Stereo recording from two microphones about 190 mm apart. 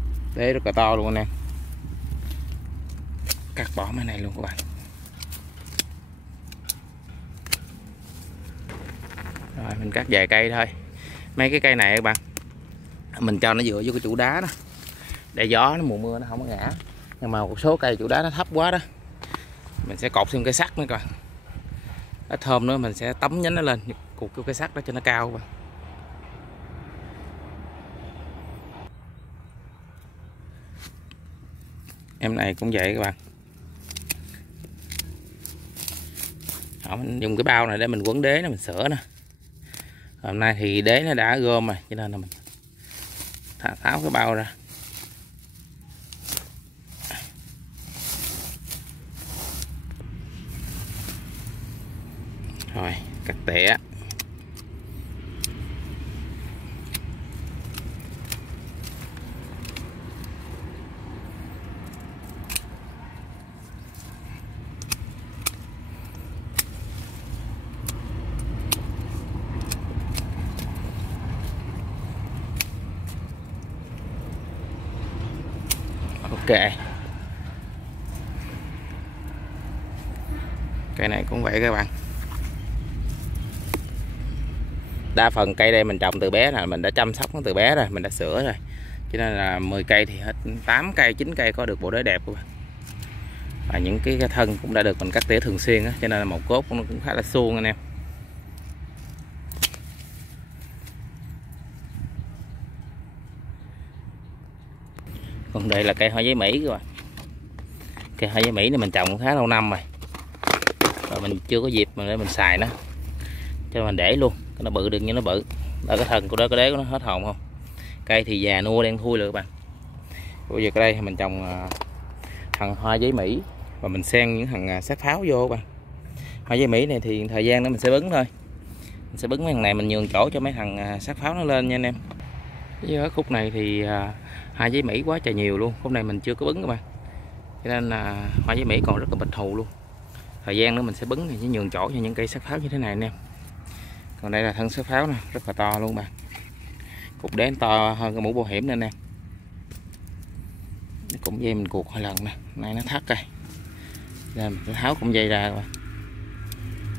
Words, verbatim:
Đấy, rất là to luôn anh em. Cắt bỏ mấy này luôn các bạn. Rồi mình cắt vài cây thôi. Mấy cái cây này các bạn, mình cho nó dựa vô cái trụ đá đó, để gió nó mùa mưa nó không có ngã. Nhưng mà một số cây trụ đá nó thấp quá đó, mình sẽ cột thêm cây sắt nữa các bạn. Ít hôm nữa mình sẽ tấm nhánh nó lên, cột cái cây sắt đó cho nó cao các bạn. Em này cũng vậy các bạn. Đó, mình dùng cái bao này để mình quấn đế nó, mình sửa nè. Hôm nay thì đế nó đã gom rồi, cho nên là mình thả tháo cái bao ra. Rồi cắt tỉa. Ok. Cây này cũng vậy các bạn. Đa phần cây đây mình trồng từ bé là mình đã chăm sóc nó từ bé rồi, mình đã sửa rồi. Cho nên là mười cây thì hết tám cây, chín cây có được bộ đế đẹp các bạn. Và những cái thân cũng đã được mình cắt tỉa thường xuyên á, cho nên là màu cốt nó cũng khá là suông anh em. Còn đây là cây hoa giấy Mỹ các bạn. Cây hoa giấy Mỹ này mình trồng khá lâu năm rồi, rồi mình chưa có dịp mà để mình xài nó, cho mình để luôn, nó bự đừng như nó bự. Ở cái thân của đó, cái đế của nó hết hồn không. Cây thì già nua đen thui rồi các bạn. Bây giờ cái đây mình trồng thằng hoa giấy Mỹ và mình xen những thằng sát pháo vô các bạn. Hoa giấy Mỹ này thì thời gian nữa mình sẽ bứng thôi, mình sẽ bứng mấy thằng này, mình nhường chỗ cho mấy thằng sát pháo nó lên nha anh em. Với ở khúc này thì hoa giấy Mỹ quá trời nhiều luôn, khúc này mình chưa có bứng các bạn, cho nên là hoa giấy Mỹ còn rất là bịch thù luôn. Thời gian nữa mình sẽ bứng thì sẽ nhường chỗ cho những cây sát pháo như thế này anh em. Còn đây là thân sát pháo nè, rất là to luôn bạn. Cục đế to hơn cái mũ bảo hiểm nữa anh em. Cũng dây mình cuột hai lần nè, nay nó thắt rồi, nên mình tháo cũng dây ra rồi.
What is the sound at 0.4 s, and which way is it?
Speech, 5° right (ahead or behind).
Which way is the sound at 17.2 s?
15° left (ahead or behind).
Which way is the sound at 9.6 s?
10° right (ahead or behind).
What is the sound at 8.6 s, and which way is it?
Vehicle, 10° left (ahead or behind).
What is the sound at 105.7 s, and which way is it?
Speech, 10° right (ahead or behind).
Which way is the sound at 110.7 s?
10° right (ahead or behind).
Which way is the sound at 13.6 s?
15° left (ahead or behind).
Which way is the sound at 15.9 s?
35° left (ahead or behind).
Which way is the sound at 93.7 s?
5° right (ahead or behind).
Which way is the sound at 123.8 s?
10° right (ahead or behind).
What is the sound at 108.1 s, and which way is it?
Speech, 10° right (ahead or behind).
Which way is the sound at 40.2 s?
5° right (ahead or behind).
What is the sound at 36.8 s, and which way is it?
Speech, 5° right (ahead or behind).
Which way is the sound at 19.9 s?
5° left (ahead or behind).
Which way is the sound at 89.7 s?
5° right (ahead or behind).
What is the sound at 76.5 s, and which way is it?
Speech, 10° right (ahead or behind).